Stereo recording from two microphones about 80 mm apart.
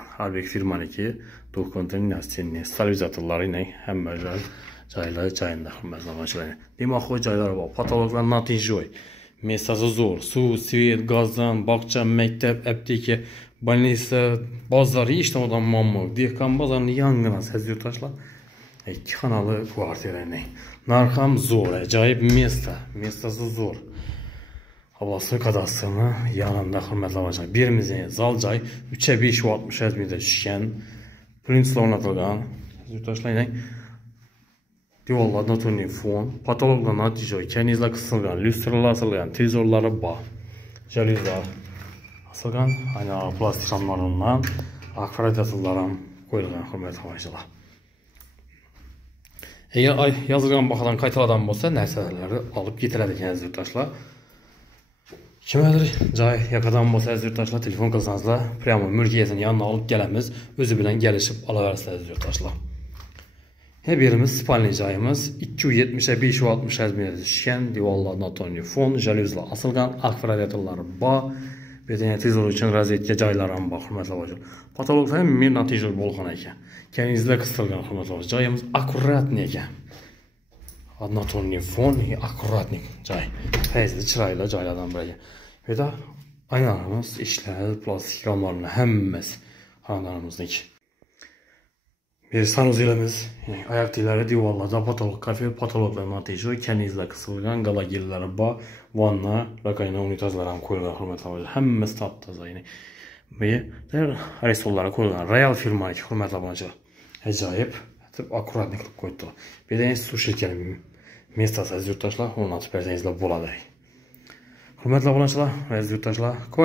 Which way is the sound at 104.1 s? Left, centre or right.
Left.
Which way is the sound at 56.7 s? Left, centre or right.
Left.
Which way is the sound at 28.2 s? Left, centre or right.
Left.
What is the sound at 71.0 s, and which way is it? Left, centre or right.
A man's voice, left.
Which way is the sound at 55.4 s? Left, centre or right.
Left.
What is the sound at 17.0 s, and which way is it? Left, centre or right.
Speech, left.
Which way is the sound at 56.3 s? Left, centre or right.
Left.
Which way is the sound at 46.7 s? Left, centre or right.
Left.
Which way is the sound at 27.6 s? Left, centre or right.
Left.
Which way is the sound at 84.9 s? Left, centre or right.
Left.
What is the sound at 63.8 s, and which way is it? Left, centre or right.
A man's voice, left.